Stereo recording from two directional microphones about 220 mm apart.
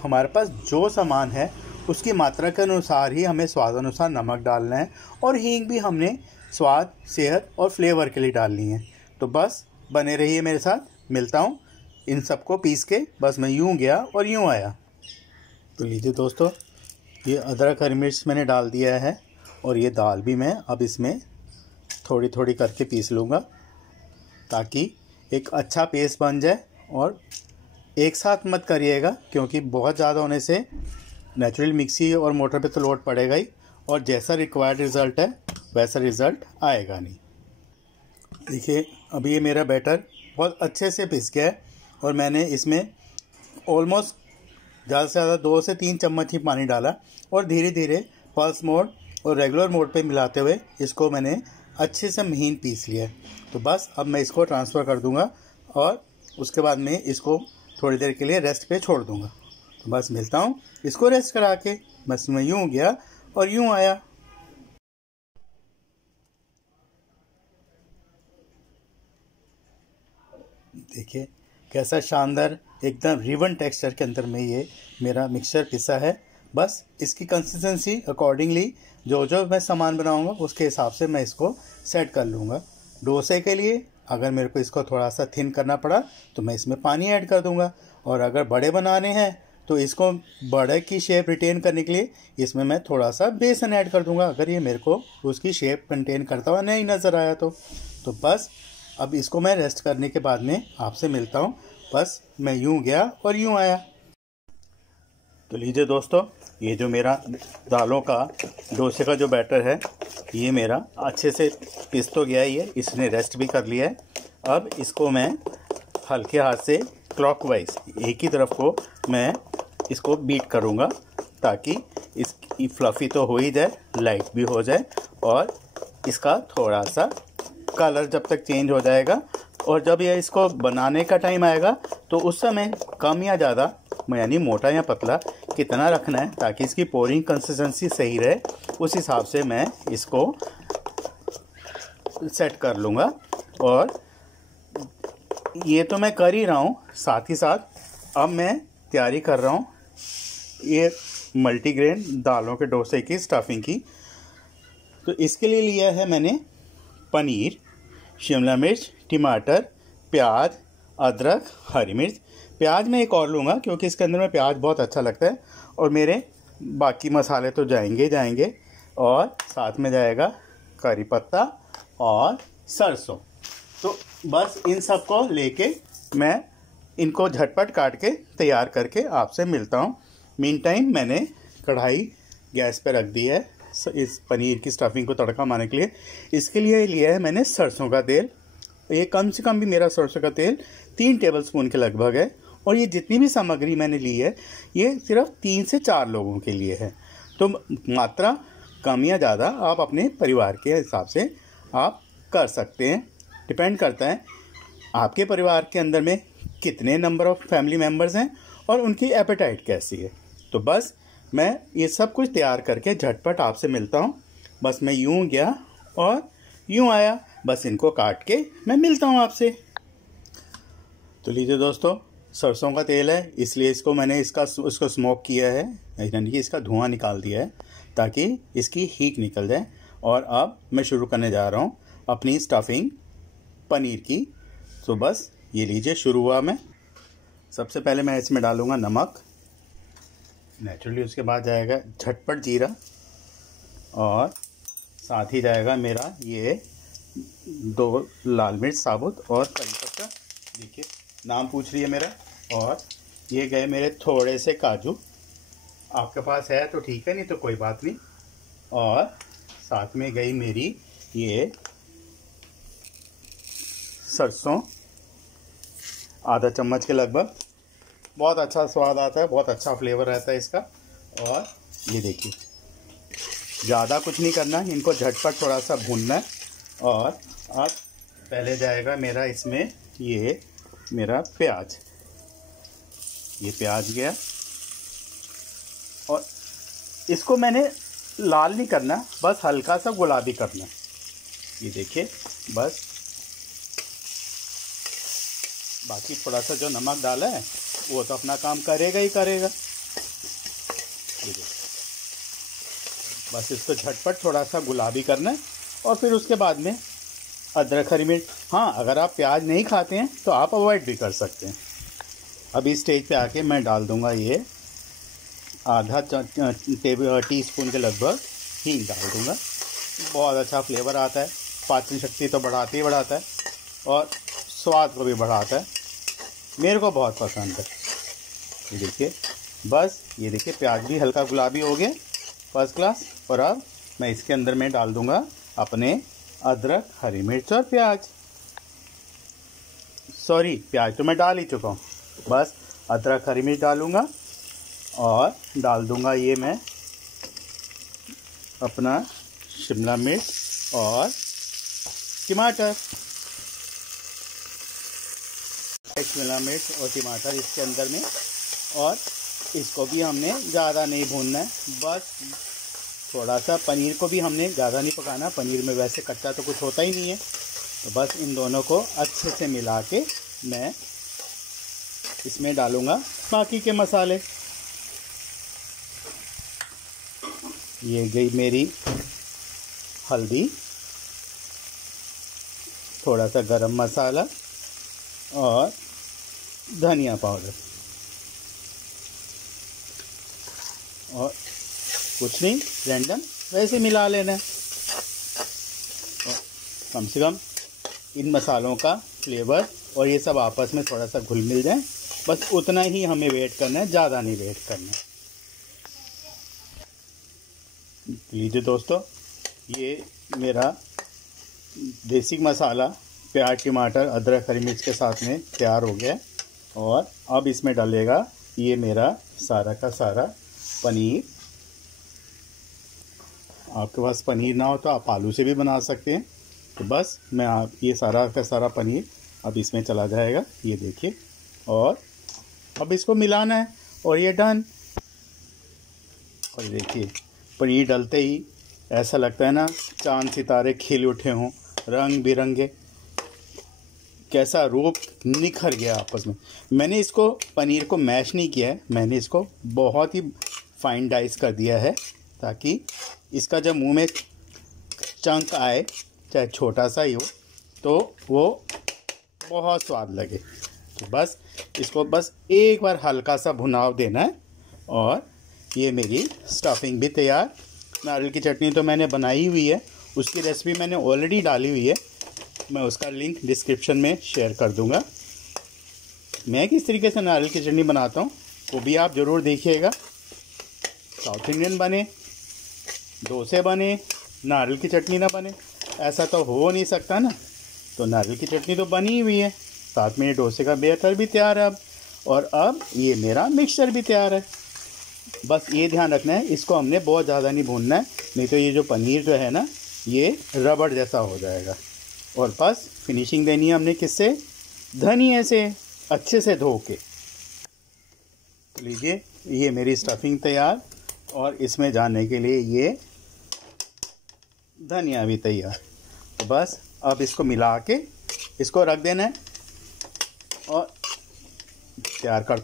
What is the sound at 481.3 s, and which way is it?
Speech, 25° left (ahead or behind).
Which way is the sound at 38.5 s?
15° left (ahead or behind).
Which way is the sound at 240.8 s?
40° left (ahead or behind).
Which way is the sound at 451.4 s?
25° left (ahead or behind).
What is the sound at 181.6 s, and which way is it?
Speech, 15° left (ahead or behind).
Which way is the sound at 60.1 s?
10° left (ahead or behind).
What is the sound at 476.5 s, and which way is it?
Speech, 25° left (ahead or behind).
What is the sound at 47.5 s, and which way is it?
Speech, 15° left (ahead or behind).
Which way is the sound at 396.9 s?
20° left (ahead or behind).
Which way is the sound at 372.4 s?
25° left (ahead or behind).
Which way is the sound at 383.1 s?
25° left (ahead or behind).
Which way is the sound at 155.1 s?
10° left (ahead or behind).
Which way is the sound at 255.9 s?
45° left (ahead or behind).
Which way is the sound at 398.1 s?
25° left (ahead or behind).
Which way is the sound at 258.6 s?
40° left (ahead or behind).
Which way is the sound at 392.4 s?
20° left (ahead or behind).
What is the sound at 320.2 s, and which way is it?
Speech, 20° left (ahead or behind).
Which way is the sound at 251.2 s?
30° left (ahead or behind).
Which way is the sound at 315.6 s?
25° left (ahead or behind).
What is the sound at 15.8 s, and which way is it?
A man's voice, 20° left (ahead or behind).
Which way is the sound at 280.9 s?
15° left (ahead or behind).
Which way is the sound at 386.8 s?
25° left (ahead or behind).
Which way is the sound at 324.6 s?
20° left (ahead or behind).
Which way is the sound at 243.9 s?
25° left (ahead or behind).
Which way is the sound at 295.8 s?
20° left (ahead or behind).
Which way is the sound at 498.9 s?
25° left (ahead or behind).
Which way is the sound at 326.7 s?
20° left (ahead or behind).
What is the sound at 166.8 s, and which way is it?
A man's voice, 5° left (ahead or behind).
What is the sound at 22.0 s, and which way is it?
A man's voice, 20° left (ahead or behind).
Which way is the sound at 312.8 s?
20° left (ahead or behind).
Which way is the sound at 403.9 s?
25° left (ahead or behind).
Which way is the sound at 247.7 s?
15° left (ahead or behind).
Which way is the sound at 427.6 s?
20° left (ahead or behind).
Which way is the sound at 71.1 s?
10° left (ahead or behind).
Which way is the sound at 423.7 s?
20° left (ahead or behind).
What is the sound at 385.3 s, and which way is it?
Frying, 30° left (ahead or behind).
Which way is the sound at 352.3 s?
15° left (ahead or behind).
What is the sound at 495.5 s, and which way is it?
Speech, 25° left (ahead or behind).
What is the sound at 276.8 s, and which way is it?
Speech, 35° left (ahead or behind).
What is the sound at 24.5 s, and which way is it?
Speech, 20° left (ahead or behind).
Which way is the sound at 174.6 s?
10° left (ahead or behind).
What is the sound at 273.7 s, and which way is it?
Speech, 15° left (ahead or behind).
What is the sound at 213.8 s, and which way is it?
Speech, 10° left (ahead or behind).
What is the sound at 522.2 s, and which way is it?
Speech, 20° left (ahead or behind).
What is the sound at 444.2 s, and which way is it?
Speech, 25° left (ahead or behind).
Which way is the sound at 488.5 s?
25° left (ahead or behind).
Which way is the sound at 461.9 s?
20° left (ahead or behind).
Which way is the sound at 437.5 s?
20° left (ahead or behind).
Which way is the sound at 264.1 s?
10° left (ahead or behind).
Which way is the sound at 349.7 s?
20° left (ahead or behind).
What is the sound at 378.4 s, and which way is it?
Speech, 35° left (ahead or behind).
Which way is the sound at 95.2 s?
15° left (ahead or behind).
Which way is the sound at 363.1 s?
25° left (ahead or behind).